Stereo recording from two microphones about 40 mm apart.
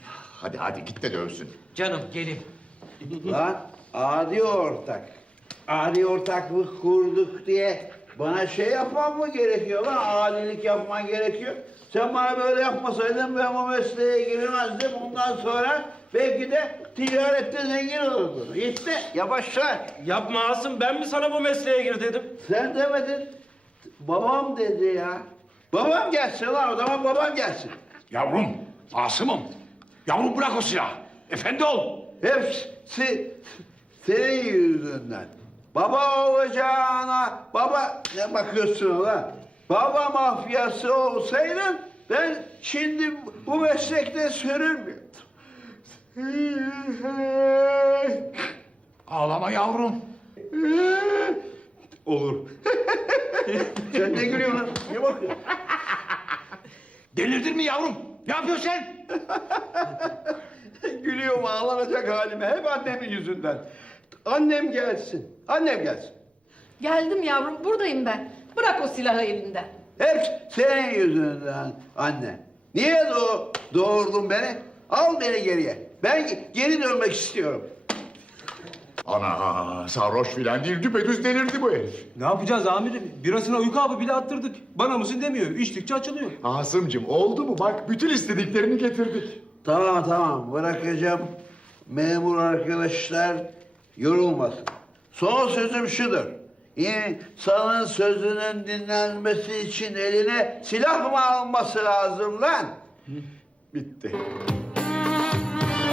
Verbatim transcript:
Hadi hadi git de dövsün. Canım gelin. Lan adi ortak. Adi ortaklık kurduk diye bana şey yapmam mı gerekiyor lan? Adilik yapman gerekiyor. Sen bana böyle yapmasaydın ben bu mesleğe girmezdim. Ondan sonra belki de ticarette zengin olurdun. Gitti yavaşla. Yapma Asım, ben mi sana bu mesleğe gir dedim? Sen demedin. Babam dedi ya. Babam gelsin lan, o zaman babam gelsin. Yavrum, Asım'ım. Yavrum bırak o silahı. Efendi ol. Hepsi senin yüzünden. Baba olacağına, baba ne bakıyorsun lan? Baba mafyası olsaydın ben şimdi bu meslekte sürünmüyordum. Ağlama yavrum. Olur. Sen ne gülüyorsun lan? Ne bakıyorsun? Delirdin mi yavrum? Ne yapıyorsun sen? Gülüyorum ağlanacak halime. Hep annemin yüzünden. Annem gelsin. Annem gelsin. Geldim yavrum. Buradayım ben. Bırak o silahı elinden. Hep senin yüzünden anne. Niye doğ doğurdun beni? Al beni geriye. Ben geri dönmek istiyorum. Ana sarhoş filan değil, düpedüz delirdi bu herif. Ne yapacağız amirim? Birasına uyku hapı bile attırdık. Bana mısın demiyor, içtikçe açılıyor. Asımcığım oldu mu? Bak bütün istediklerini getirdik. Tamam tamam bırakacağım. Memur arkadaşlar yorulmasın. Son sözüm şudur. İnsanın sözünün dinlenmesi için eline silah mı alması lazım lan? Bitti.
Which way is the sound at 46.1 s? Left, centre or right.
Left.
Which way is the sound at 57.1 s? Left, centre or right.
Left.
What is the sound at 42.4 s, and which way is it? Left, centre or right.
A man's voice, left.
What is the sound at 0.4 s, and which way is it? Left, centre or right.
A man's voice, left.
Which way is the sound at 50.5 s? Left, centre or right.
Left.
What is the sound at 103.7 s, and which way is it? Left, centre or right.
Music, left.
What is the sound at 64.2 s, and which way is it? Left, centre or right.
A woman's voice, left.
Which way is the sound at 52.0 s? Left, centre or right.
Left.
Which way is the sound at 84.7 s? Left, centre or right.
Left.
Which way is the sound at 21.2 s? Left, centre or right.
Left.